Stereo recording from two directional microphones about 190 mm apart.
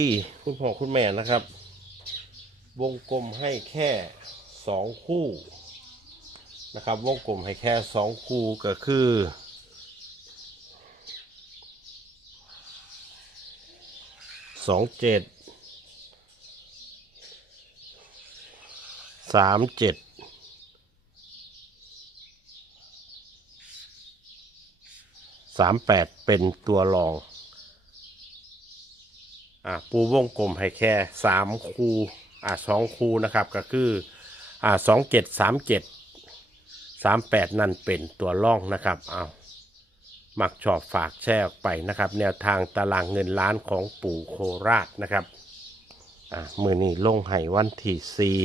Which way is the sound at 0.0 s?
30° right (ahead or behind).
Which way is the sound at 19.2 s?
20° right (ahead or behind).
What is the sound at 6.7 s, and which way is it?
Speech, 30° right (ahead or behind).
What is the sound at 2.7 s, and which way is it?
Speech, 35° right (ahead or behind).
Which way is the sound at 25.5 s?
20° right (ahead or behind).